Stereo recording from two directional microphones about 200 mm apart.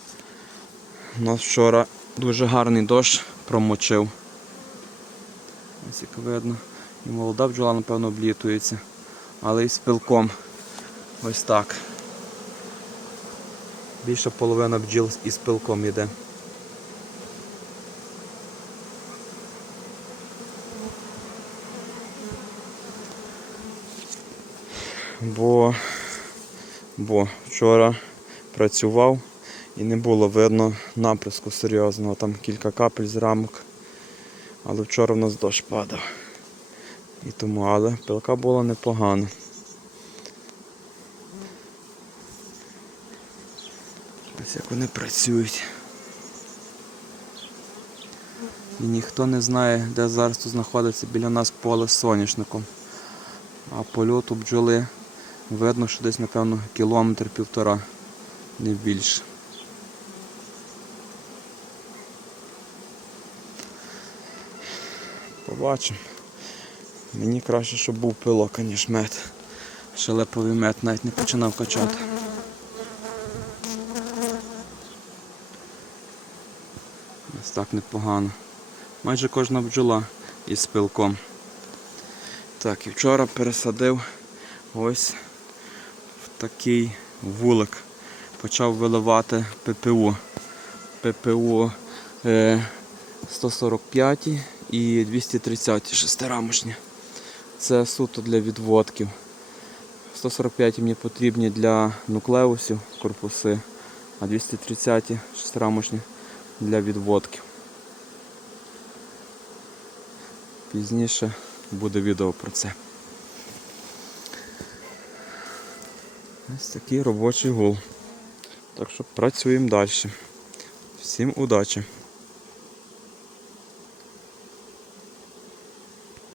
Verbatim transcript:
У нас вчора дуже гарний дощ промочив. Ось як видно. І молода бджола, напевно, облітується. Але і з пилком. Ось так. Більша половина бджіл із пилком йде. Бо, бо вчора працював і не було видно наприску серйозного, там кілька капель з рамок, але вчора в нас дощ падав. І тому, але пилка була непогана. Ось як вони працюють. І ніхто не знає, де зараз тут знаходиться біля нас поле з соняшником. А польоту бджоли видно, що десь, напевно, кілометр-півтора, не більше. Побачимо. Мені краще, щоб був пилок, ніж мед. Шелеповий мед навіть не починав качати. Ось так непогано. Майже кожна бджола із пилком. Так, і вчора пересадив ось в такий вулик. Почав виливати ППУ. ППУ е, сто сорок п'ять і двісті тридцять шестирамочні. Це суто для відводків. сто сорок п'ять мені потрібні для нуклеусів, корпуси, а двісті тридцять шестирамочні для відводків. Пізніше буде відео про це. Ось такий робочий гул. Так що працюємо далі. Всім удачі!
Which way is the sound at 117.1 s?
5° left (ahead or behind).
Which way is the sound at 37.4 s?
Centre (ahead or behind).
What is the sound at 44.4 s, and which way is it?
Speech, 10° left (ahead or behind).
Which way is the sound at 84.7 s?
5° right (ahead or behind).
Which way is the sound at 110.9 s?
5° left (ahead or behind).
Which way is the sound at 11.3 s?
5° left (ahead or behind).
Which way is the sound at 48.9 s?
15° right (ahead or behind).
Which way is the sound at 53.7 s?
15° right (ahead or behind).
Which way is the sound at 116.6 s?
15° left (ahead or behind).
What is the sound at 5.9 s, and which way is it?
Speech, 10° right (ahead or behind).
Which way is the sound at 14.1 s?
10° right (ahead or behind).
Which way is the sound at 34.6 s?
Centre (ahead or behind).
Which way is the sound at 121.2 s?
Centre (ahead or behind).